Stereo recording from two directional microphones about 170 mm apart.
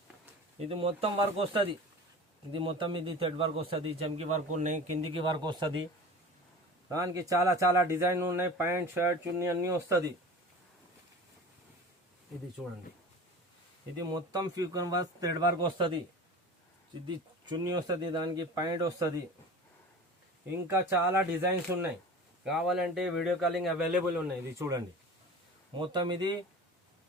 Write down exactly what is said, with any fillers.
ఇది మొత్తం వర్క్ వస్తుంది. ఇది మొత్తం ఇది థ్రెడ్ వర్క్ వస్తుంది, చమ్కీ వర్క్ ఉన్నాయి, కిందికి వర్క్ వస్తుంది. దానికి చాలా చాలా డిజైన్ ఉన్నాయి. ప్యాంట్ షర్ట్ చున్నీ అన్నీ వస్తుంది. ఇది చూడండి, ఇది మొత్తం ఫ్యూకన్ వర్క్ థ్రెడ్ వర్క్ వస్తుంది. ఇది చున్నీ వస్తుంది, దానికి ప్యాంట్ వస్తుంది. ఇంకా చాలా డిజైన్స్ ఉన్నాయి. కావాలంటే వీడియో కాలింగ్ అవైలబుల్ ఉన్నాయి. ఇది చూడండి, మొత్తం ఇది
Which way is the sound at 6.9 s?
20° right (ahead or behind).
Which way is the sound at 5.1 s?
25° right (ahead or behind).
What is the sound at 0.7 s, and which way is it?
A man's voice, 35° right (ahead or behind).